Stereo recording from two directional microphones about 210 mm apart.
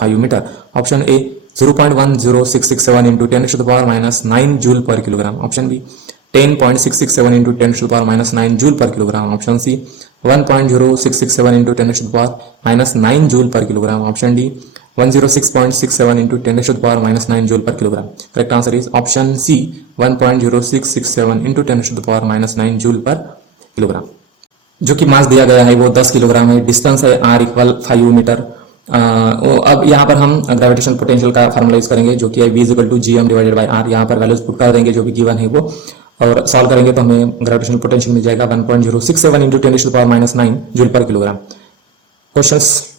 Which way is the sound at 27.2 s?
55° right (ahead or behind).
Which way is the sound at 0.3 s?
55° right (ahead or behind).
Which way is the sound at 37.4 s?
55° right (ahead or behind).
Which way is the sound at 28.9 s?
55° right (ahead or behind).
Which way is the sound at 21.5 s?
55° right (ahead or behind).